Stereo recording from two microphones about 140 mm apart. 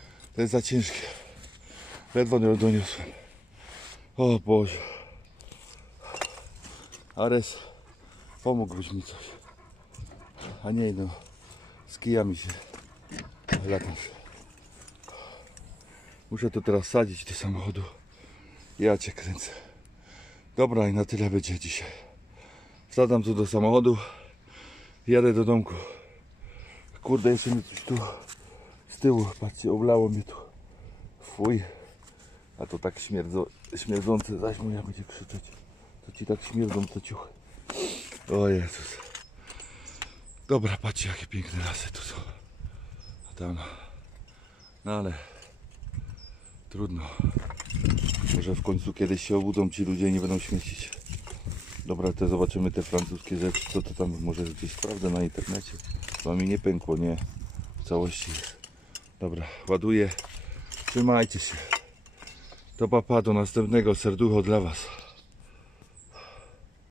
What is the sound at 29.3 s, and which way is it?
Speech, 20° left (ahead or behind).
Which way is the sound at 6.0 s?
20° left (ahead or behind).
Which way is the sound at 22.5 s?
Centre (ahead or behind).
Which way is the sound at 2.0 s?
10° right (ahead or behind).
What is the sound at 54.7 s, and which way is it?
Speech, 15° right (ahead or behind).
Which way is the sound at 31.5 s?
25° left (ahead or behind).